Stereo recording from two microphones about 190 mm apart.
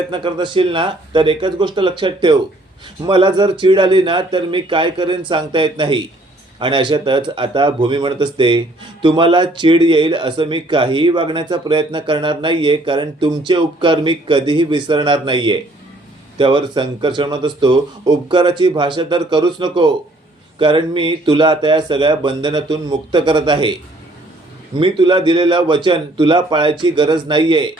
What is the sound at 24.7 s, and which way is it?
Speech, 25° right (ahead or behind).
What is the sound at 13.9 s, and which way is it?
Speech, 25° right (ahead or behind).